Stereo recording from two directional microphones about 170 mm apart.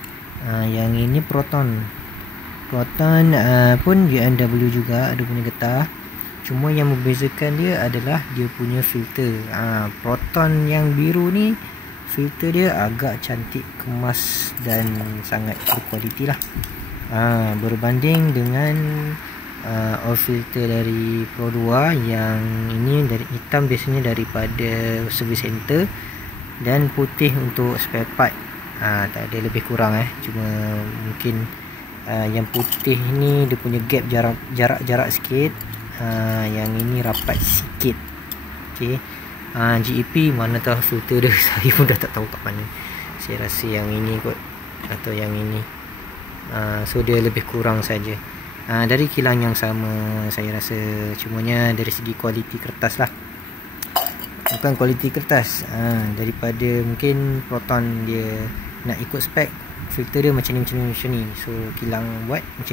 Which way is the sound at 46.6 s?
20° left (ahead or behind).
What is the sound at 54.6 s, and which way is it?
Speech, 20° left (ahead or behind).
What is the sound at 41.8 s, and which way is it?
Speech, 15° left (ahead or behind).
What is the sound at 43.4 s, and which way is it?
Speech, 15° left (ahead or behind).